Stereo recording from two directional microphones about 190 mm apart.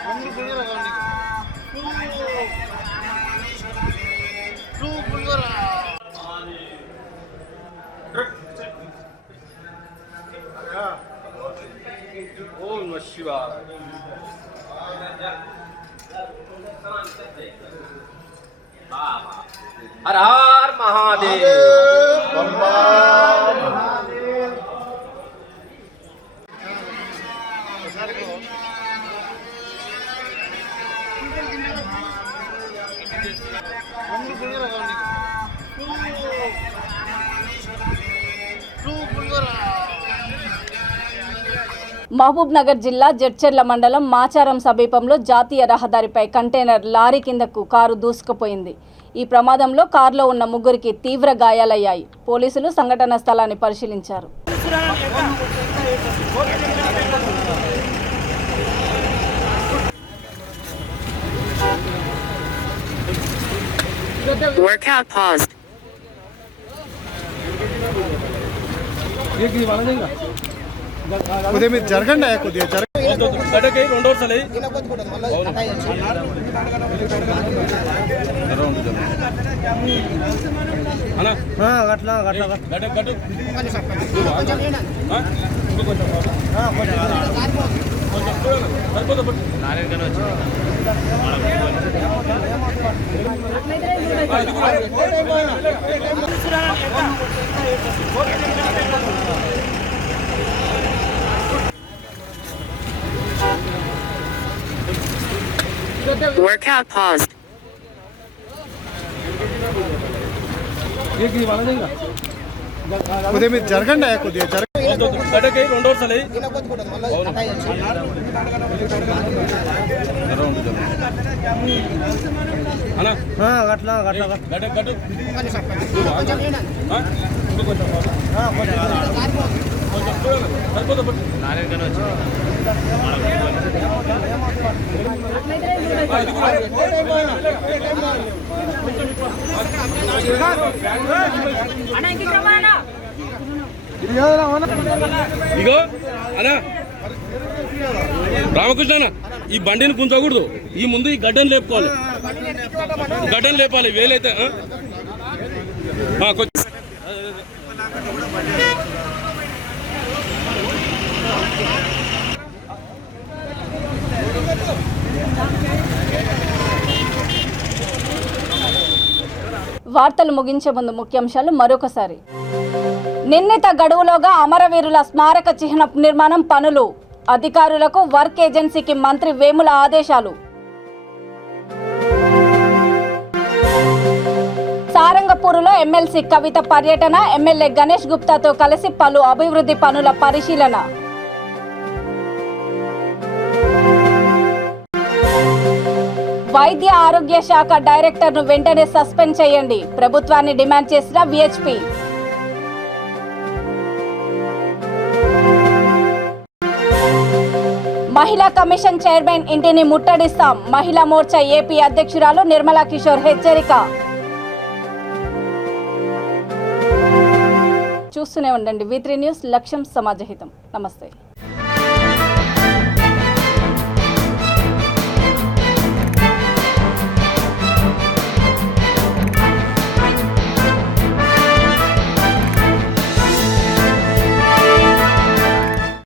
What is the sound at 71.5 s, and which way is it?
Speech, 5° right (ahead or behind).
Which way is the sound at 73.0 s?
50° left (ahead or behind).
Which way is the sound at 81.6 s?
65° left (ahead or behind).